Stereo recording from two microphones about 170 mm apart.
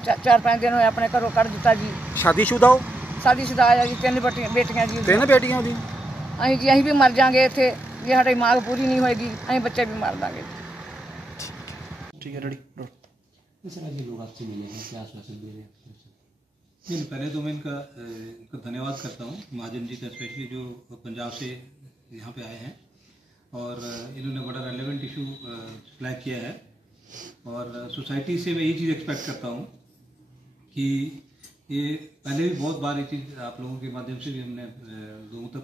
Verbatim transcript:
चार पाँच दिन होए अपने घरों कढ़ दिता जी। शादीशुदा हो? शादीशुदा आया जी, तीन बेटियां जी। तीन बेटियां दी? असीं जी असीं भी मर जाएंगे इत्थे जे साडी मांग पूरी नहीं होएगी, असीं बच्चे भी मार देंगे। ठीक है रेडी। जी लोग आपसे मिले हैं, क्या आश्वासन दे रहे हैं? पहले तो मैं इनका इनका धन्यवाद करता हूँ, महाजन जी का स्पेशली, जो पंजाब से यहाँ पे आए हैं और इन्होंने बड़ा रेलेवेंट इशू फ्लैग किया है। और सोसाइटी से मैं ये चीज़ एक्सपेक्ट करता हूँ कि ये पहले भी बहुत बार ये चीज़ आप लोगों के माध्यम से भी हमने लोगों तक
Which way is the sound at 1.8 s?
10° right (ahead or behind).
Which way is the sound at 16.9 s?
60° right (ahead or behind).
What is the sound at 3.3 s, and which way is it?
Speech, 5° left (ahead or behind).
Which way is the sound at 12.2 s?
60° right (ahead or behind).